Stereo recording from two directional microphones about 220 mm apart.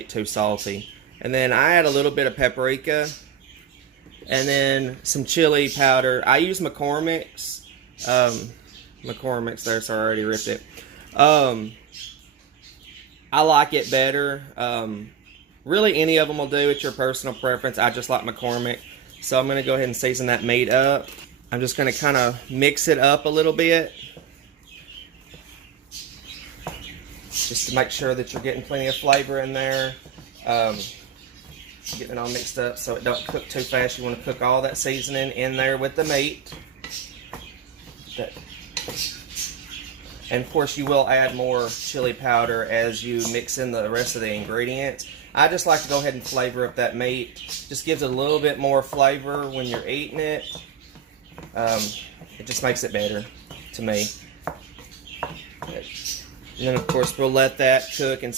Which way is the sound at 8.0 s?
40° right (ahead or behind).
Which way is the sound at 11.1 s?
35° right (ahead or behind).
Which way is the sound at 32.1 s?
50° right (ahead or behind).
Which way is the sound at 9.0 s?
25° right (ahead or behind).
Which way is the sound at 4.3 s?
50° right (ahead or behind).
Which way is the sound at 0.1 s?
35° right (ahead or behind).